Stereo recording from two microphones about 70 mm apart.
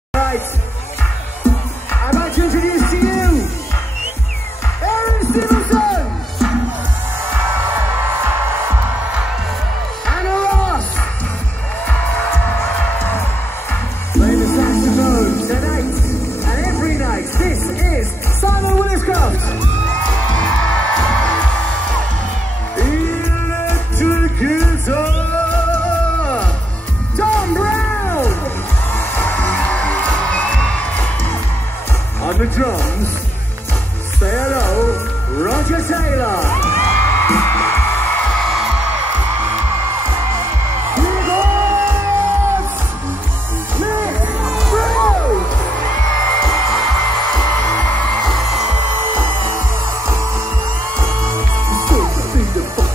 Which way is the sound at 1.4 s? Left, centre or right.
Left.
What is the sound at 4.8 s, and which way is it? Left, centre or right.
Music, left.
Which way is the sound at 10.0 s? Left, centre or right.
Centre.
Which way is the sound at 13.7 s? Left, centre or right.
Left.